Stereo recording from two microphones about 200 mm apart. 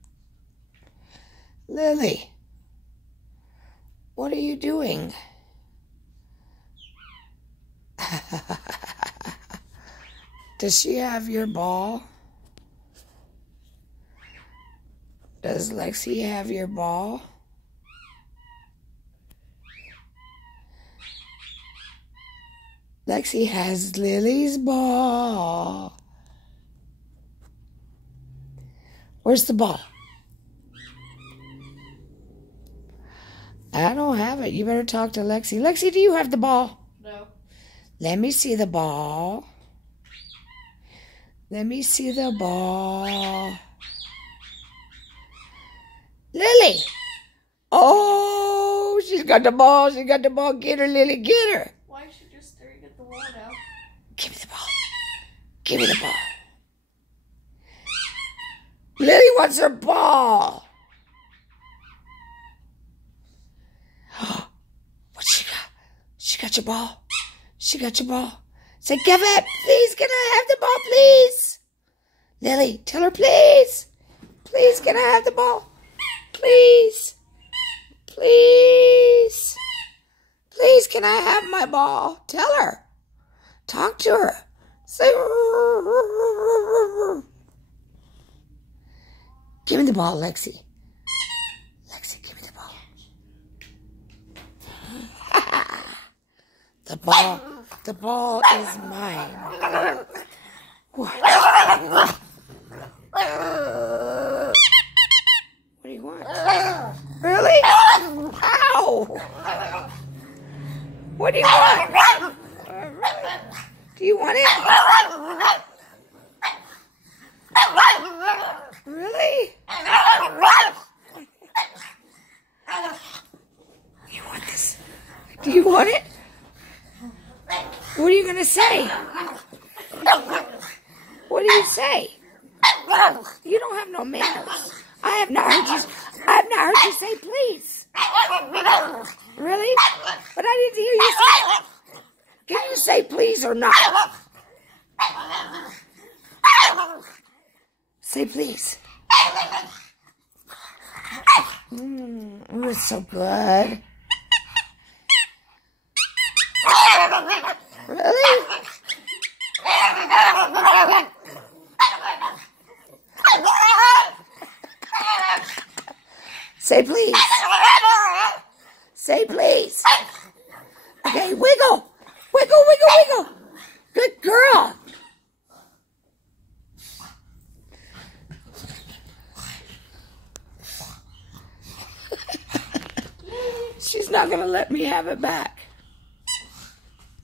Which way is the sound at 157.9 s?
15° left (ahead or behind).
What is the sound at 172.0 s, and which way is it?
Dog, 10° right (ahead or behind).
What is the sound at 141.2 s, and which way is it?
Dog, 5° right (ahead or behind).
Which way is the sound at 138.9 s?
10° left (ahead or behind).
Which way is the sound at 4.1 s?
15° left (ahead or behind).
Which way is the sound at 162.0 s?
5° right (ahead or behind).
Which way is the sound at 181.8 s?
25° left (ahead or behind).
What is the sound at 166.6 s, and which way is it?
A woman's voice, 15° left (ahead or behind).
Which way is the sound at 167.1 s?
Centre (ahead or behind).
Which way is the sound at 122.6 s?
Centre (ahead or behind).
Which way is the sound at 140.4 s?
10° left (ahead or behind).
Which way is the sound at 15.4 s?
20° left (ahead or behind).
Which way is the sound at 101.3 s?
10° right (ahead or behind).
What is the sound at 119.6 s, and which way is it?
Laughter, centre (ahead or behind).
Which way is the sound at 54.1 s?
20° left (ahead or behind).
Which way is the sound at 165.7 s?
15° left (ahead or behind).